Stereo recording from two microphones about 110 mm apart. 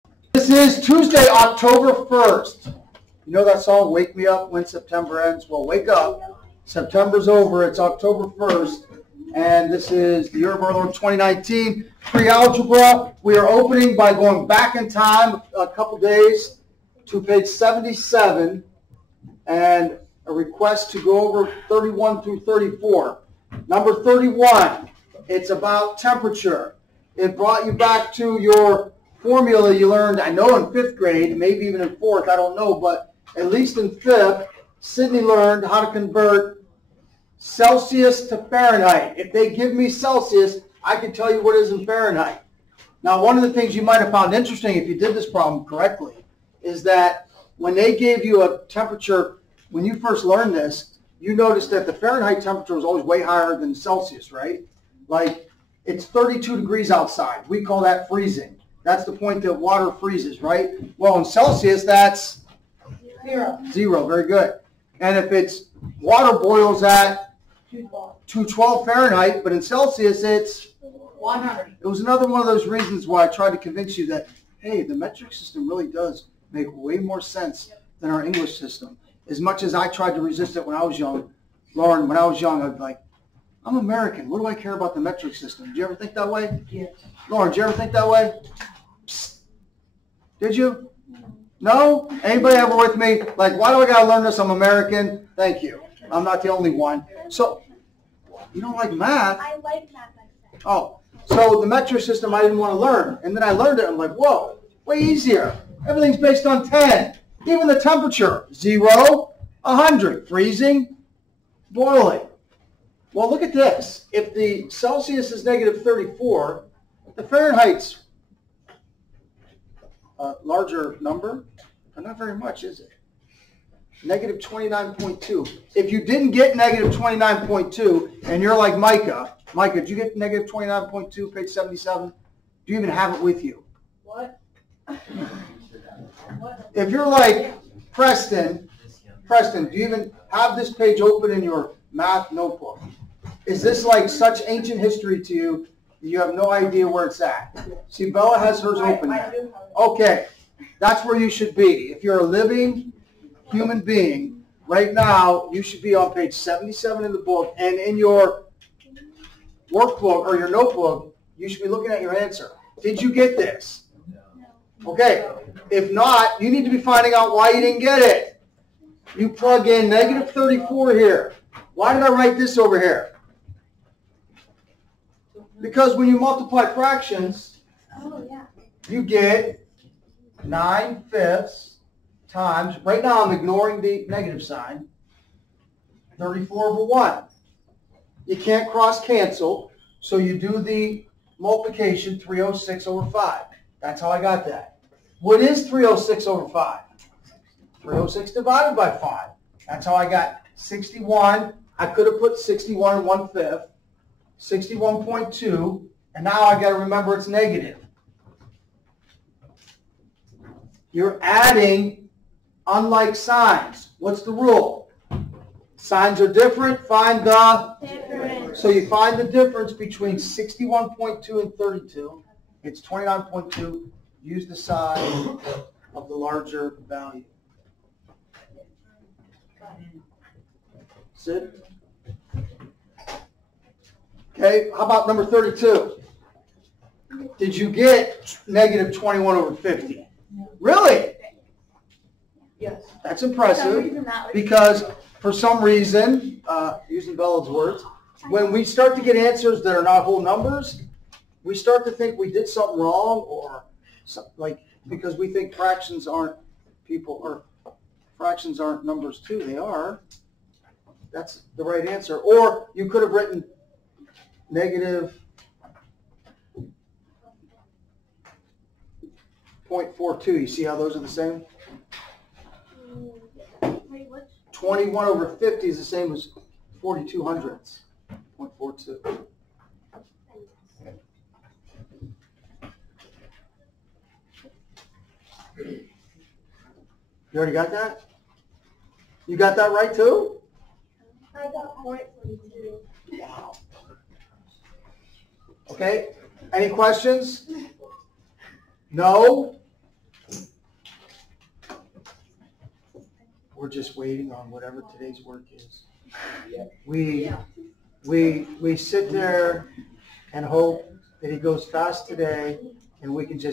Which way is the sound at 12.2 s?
10° right (ahead or behind).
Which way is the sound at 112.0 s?
Centre (ahead or behind).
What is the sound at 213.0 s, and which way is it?
Speech, 30° right (ahead or behind).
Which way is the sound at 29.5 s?
10° right (ahead or behind).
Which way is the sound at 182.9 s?
20° right (ahead or behind).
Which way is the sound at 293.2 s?
20° left (ahead or behind).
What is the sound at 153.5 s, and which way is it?
A man's voice, 5° left (ahead or behind).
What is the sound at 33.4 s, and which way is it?
A man's voice, 15° right (ahead or behind).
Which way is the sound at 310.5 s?
Centre (ahead or behind).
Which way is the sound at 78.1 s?
5° left (ahead or behind).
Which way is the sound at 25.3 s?
25° right (ahead or behind).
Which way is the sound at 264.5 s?
5° left (ahead or behind).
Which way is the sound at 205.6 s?
Centre (ahead or behind).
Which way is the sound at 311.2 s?
15° left (ahead or behind).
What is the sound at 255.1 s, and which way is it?
Speech, 10° left (ahead or behind).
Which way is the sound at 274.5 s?
25° left (ahead or behind).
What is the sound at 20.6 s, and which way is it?
Speech, 20° right (ahead or behind).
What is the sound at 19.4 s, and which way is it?
Speech, 10° right (ahead or behind).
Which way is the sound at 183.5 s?
Centre (ahead or behind).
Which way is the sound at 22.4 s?
5° right (ahead or behind).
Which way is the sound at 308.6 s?
20° left (ahead or behind).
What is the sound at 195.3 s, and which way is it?
Speech, 20° right (ahead or behind).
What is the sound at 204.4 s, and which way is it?
Speech, 20° right (ahead or behind).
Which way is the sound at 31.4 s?
15° right (ahead or behind).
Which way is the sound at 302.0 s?
5° left (ahead or behind).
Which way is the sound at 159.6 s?
Centre (ahead or behind).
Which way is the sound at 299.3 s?
Centre (ahead or behind).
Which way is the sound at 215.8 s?
25° right (ahead or behind).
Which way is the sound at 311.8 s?
20° left (ahead or behind).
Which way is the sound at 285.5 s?
Centre (ahead or behind).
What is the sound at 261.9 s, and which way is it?
Speech, 20° left (ahead or behind).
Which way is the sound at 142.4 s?
Centre (ahead or behind).